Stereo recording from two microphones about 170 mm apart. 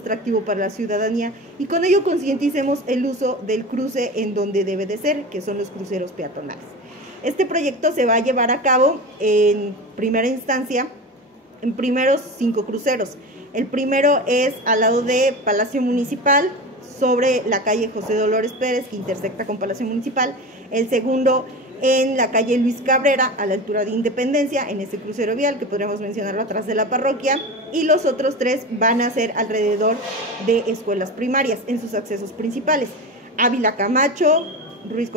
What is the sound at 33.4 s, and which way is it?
A woman's voice, 50° right (ahead or behind).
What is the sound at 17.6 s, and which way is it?
A woman's voice, 50° right (ahead or behind).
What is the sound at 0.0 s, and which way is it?
Speech, 50° right (ahead or behind).